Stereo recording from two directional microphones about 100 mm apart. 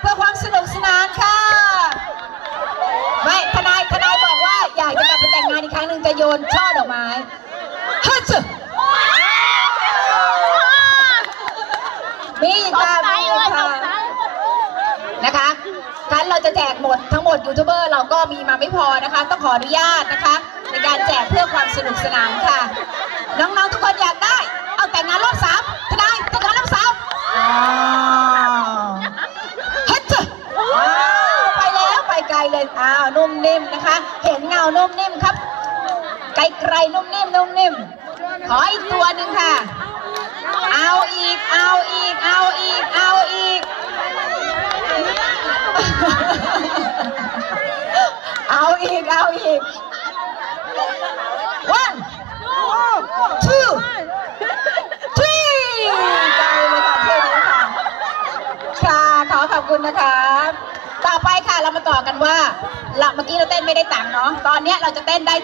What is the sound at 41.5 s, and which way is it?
Speech, 10° right (ahead or behind).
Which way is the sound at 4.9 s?
50° left (ahead or behind).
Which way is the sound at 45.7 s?
10° right (ahead or behind).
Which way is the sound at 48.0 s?
5° right (ahead or behind).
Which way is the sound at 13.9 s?
45° right (ahead or behind).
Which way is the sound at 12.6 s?
5° right (ahead or behind).